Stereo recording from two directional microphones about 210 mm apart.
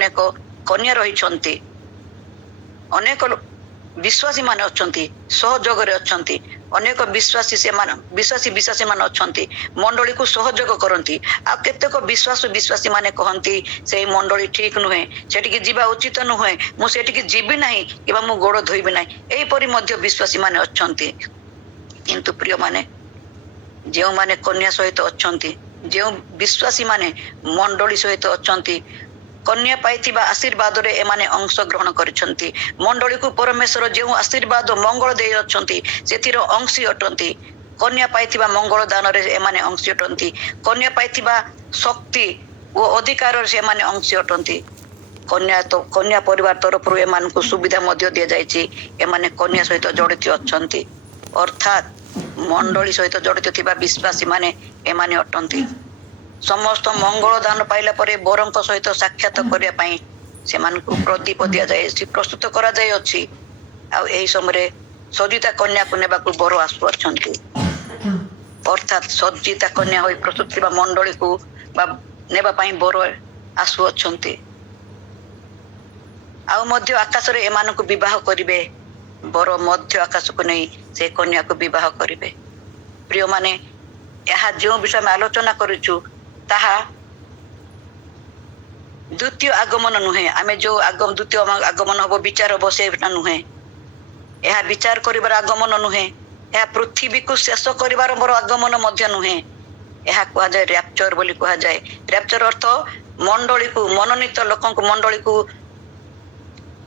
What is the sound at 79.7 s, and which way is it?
Speech, 35° right (ahead or behind).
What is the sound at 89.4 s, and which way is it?
A man's voice, 35° right (ahead or behind).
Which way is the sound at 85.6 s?
35° right (ahead or behind).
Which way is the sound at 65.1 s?
35° right (ahead or behind).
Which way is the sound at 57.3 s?
35° right (ahead or behind).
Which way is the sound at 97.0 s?
35° right (ahead or behind).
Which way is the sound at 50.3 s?
90° right.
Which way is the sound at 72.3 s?
40° right (ahead or behind).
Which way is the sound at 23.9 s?
35° right (ahead or behind).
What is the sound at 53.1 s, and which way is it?
Speech, 35° right (ahead or behind).